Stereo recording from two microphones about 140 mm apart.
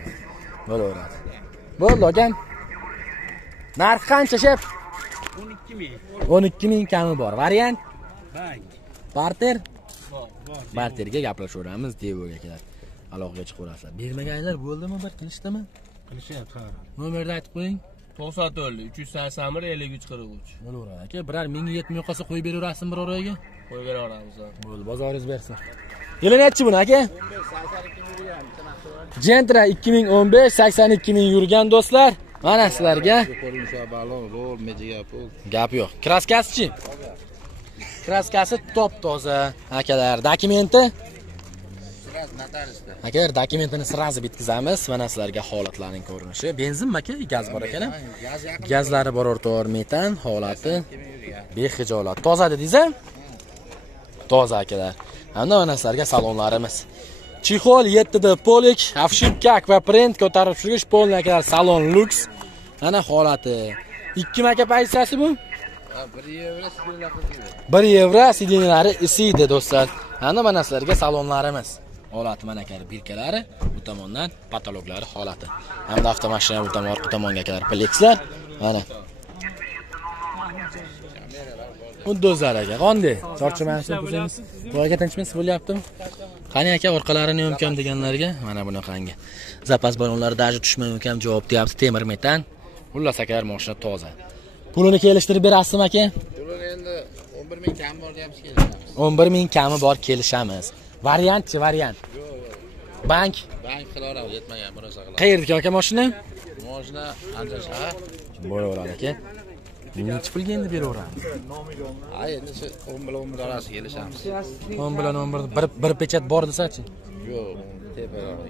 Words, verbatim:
Bo'laveradi. Bo'ldi, akam. Narx qancha shef? o'n ikki ming. o'n ikki ming kami bor. Variant? Bank. Barter? Bor, bor. Barterga gaplashaveramiz, Devoga keladi. Aloqaga chiqaverasizlar. Bermaganlar bo'ldimi, bir qilishdimi? Qilishyapti, ha. Nomerni aytib qo'ying. to'qson to'rt uch yuz sakson bir ellik uch qirq uch. Bo'laveradi aka. Biror menga yetmay qolsa qo'yib beraverasizmi bir o'raga? Qo'yib beraveramiz. Bo'ldi, bozoringiz bersin. Yili nechi buni aka? Gentra ikki ming o'n besh sakson ikki ming yurgan do'stlar. Mana sizlarga gap yo'q. Kraskasi-chi? Kraskasi top toza. Akalar, dokumenti? Akalar, dokumentini sirazi bitkazamiz. Mana sizlarga holatlarning ko'rinishi. Benzinmi aka? Gaz bor ekan. Gazlari bor o'rtoq, metan holati bexijolat. Toza dedingiz-a? Toza akalar. Hamda mana sizlarga salonlarimiz. Chixol yetti D polik, afshibka va print ko'tarib tushirish polni akalar, salon luks. Mana holati. ikki maka pozitsiyasi bu? bir yevro sidinalari isiydi do'stlar. Hamda mana sizlarga salonlarimiz. Holati mana akalar, birkalari, bu tomondan patologlari holati. Hamda avtomashina bu tomon, orqa tomonga akalar, plexlar. Mana. Uddozlar aka. Qanday? Charchamaysiz o'zingiz? Boyga tinchmisiz bo'lyaptimi? Qani aka, orqalarini yomkam deganlarga mana bunaqangi. Zapas balonlari daji tushmay o'kam javob deyapti, temir metan. Xullas akalar, mashina toza. Pulini kelishtirib berasizmi aka? Pulini endi o'n bir ming kami bor deyapsiz, kelishamiz. o'n bir ming kami bor, kelishamiz. Variantchi, variant. Yo'q, yo'q. Bank? Bank qilaveramiz, yetmagan bir narsa qilamiz. Qayerdiki aka mashina? Mashina Andijon shahar. Bo'laveradi aka. Necha pulga endi beraveramiz? Ha, endi o'n bilan o'n bir orasi kelishamiz. o'n bilan o'n bir bir bir pechat bor desa-chi? Yo'q, teparoq.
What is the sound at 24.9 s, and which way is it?
Speech, 25° left (ahead or behind).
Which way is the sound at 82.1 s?
15° left (ahead or behind).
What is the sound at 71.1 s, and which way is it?
A man's voice, 15° left (ahead or behind).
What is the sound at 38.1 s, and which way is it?
Speech, 5° left (ahead or behind).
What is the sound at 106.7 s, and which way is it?
Speech, 50° left (ahead or behind).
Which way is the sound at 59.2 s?
5° left (ahead or behind).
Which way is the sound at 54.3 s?
30° left (ahead or behind).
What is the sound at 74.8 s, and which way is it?
A man's voice, 15° left (ahead or behind).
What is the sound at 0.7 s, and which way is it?
A man's voice, 30° left (ahead or behind).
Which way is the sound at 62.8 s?
40° right (ahead or behind).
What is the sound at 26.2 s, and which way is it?
Speech, 60° left (ahead or behind).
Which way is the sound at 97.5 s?
90° left.